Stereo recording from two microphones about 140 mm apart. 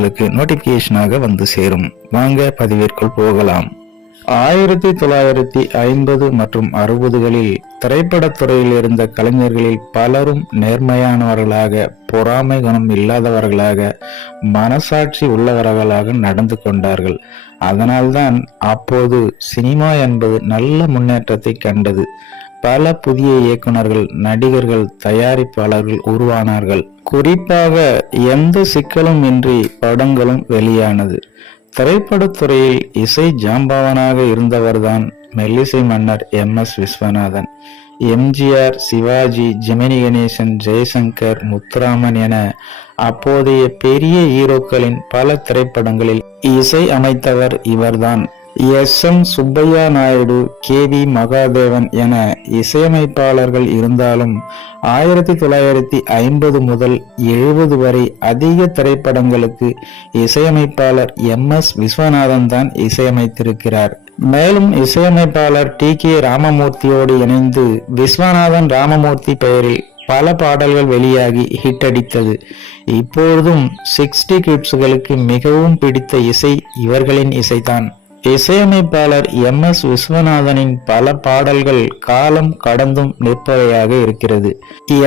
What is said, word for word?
உங்களுக்கு நோட்டிபிகேஷனாக வந்து சேரும். வாங்க பதிவிற்குள் போகலாம். ஆயிரத்தி தொள்ளாயிரத்தி ஐம்பது மற்றும் அறுபதுகளில் திரைப்படத்துறையில் இருந்த கலைஞர்களில் பலரும் நேர்மையானவர்களாக, பொறாமை குணம் இல்லாதவர்களாக, மனசாட்சி உள்ளவர்களாக நடந்து கொண்டார்கள். அதனால்தான் அப்போது சினிமா என்பது நல்ல முன்னேற்றத்தை கண்டது. பல புதிய இயக்குனர்கள், நடிகர்கள், தயாரிப்பாளர்கள் உருவானார்கள். குறிப்பாக எந்த சிக்கலும் இன்றி படங்களும் வெளியானது. திரைப்படத்துறையில் இசை ஜாம்பவானாக இருந்தவர்தான் மெல்லிசை மன்னர் எம் எஸ் விஸ்வநாதன். எம்ஜிஆர், சிவாஜி, ஜெமினி கணேசன், ஜெய்சங்கர், முத்துராமன் என அப்போதைய பெரிய ஹீரோக்களின் பல திரைப்படங்களில் இசை அமைத்தவர் இவர்தான். S M Subbaiah Naidu, K V Mahadevan என இசையமைப்பாளர்கள் இருந்தாலும் ஆயிரத்தி தொள்ளாயிரத்தி ஐம்பது முதல் எழுபது வரை அதிக திரைப்படங்களுக்கு இசையமைப்பாளர் எம் எஸ் விஸ்வநாதன் தான் இசையமைத்திருக்கிறார். மேலும் இசையமைப்பாளர் டி கே ராமமூர்த்தியோடு இணைந்து விஸ்வநாதன் ராமமூர்த்தி பெயரில் பல பாடல்கள் வெளியாகி ஹிட் அடித்தது. இப்பொழுதும் சிக்ஸ்டி கிட்ஸ்களுக்கு மிகவும் பிடித்த இசை இவர்களின் இசைதான். இசையமைப்பாளர் எம் எஸ் விஸ்வநாதனின் பல பாடல்கள் காலம் கடந்தும் நிற்பவையாக இருக்கிறது.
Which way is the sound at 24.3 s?
55° left (ahead or behind).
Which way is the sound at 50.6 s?
55° left (ahead or behind).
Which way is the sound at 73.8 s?
50° left (ahead or behind).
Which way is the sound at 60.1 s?
55° left (ahead or behind).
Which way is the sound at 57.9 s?
55° left (ahead or behind).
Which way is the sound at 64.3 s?
55° left (ahead or behind).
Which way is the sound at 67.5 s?
50° left (ahead or behind).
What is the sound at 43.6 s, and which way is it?
Speech, 55° left (ahead or behind).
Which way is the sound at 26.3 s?
60° left (ahead or behind).